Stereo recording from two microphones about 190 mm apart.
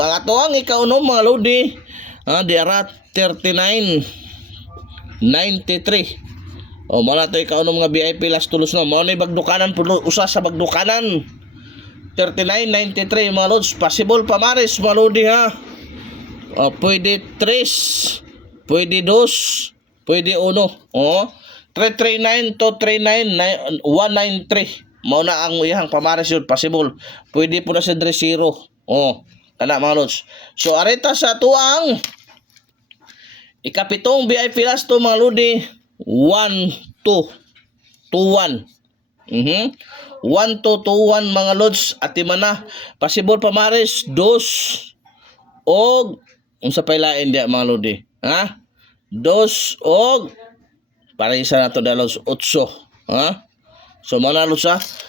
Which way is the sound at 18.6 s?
40° right (ahead or behind).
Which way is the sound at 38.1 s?
35° right (ahead or behind).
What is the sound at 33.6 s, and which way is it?
Speech, 25° right (ahead or behind).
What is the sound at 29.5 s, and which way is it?
Speech, 25° right (ahead or behind).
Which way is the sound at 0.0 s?
30° right (ahead or behind).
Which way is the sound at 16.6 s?
40° right (ahead or behind).